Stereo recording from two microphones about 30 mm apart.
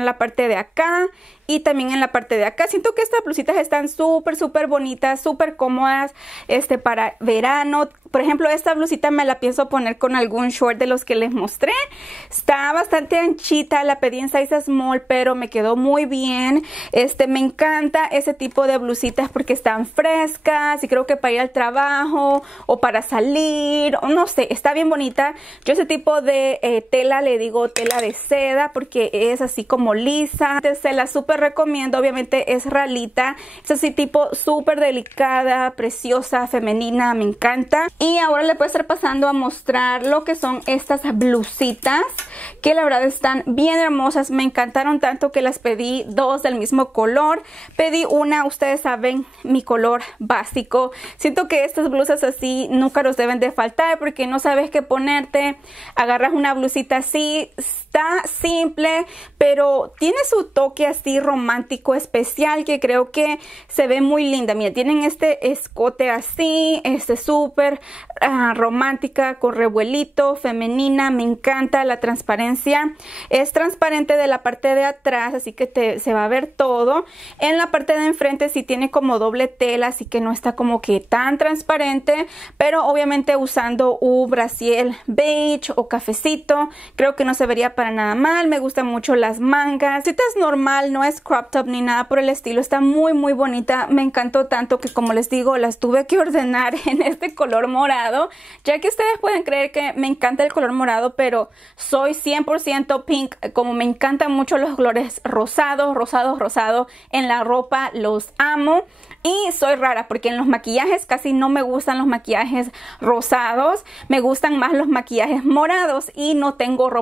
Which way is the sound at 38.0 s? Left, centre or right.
Left.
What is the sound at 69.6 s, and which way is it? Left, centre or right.
Speech, centre.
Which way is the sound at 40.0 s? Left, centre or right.
Left.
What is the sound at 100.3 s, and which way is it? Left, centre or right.
Speech, right.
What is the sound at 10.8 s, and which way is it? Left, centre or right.
Speech, centre.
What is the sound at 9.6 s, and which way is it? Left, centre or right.
A woman's voice, centre.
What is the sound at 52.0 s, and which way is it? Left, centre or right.
A woman's voice, right.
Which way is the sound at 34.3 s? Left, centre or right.
Right.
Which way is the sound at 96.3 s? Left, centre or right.
Centre.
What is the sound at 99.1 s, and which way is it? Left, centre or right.
Speech, right.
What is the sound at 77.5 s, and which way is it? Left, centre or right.
A woman's voice, right.